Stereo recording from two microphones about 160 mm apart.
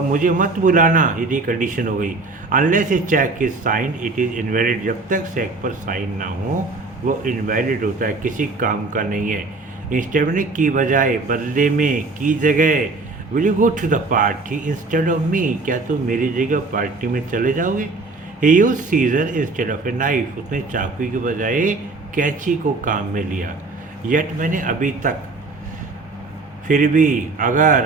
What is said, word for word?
मुझे मत बुलाना, यदि कंडीशन हो गई। Unless A check is sine it is invalid, जब तक चेक पर साइन ना हो वो इनवैलिड होता है, किसी काम का नहीं है। इंस्टेड की बजाय, बदले में, की जगह। Will you go to the party instead of me, क्या तुम मेरी जगह पार्टी में चले जाओगे। ही use scissor instead of a knife, उसने चाकू के बजाय कैंची को काम में लिया। येट मैंने अभी तक, फिर भी, अगर,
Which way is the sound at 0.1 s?
55° right (ahead or behind).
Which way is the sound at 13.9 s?
55° right (ahead or behind).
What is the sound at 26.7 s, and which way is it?
Speech, 55° right (ahead or behind).